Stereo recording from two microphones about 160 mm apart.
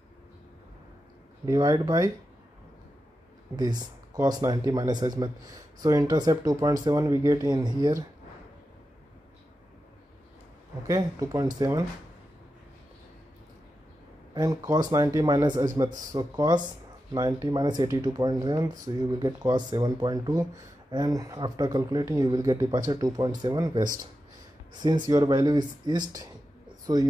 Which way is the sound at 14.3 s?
25° right (ahead or behind).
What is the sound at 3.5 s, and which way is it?
Speech, 25° right (ahead or behind).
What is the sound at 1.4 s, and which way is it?
Speech, 20° right (ahead or behind).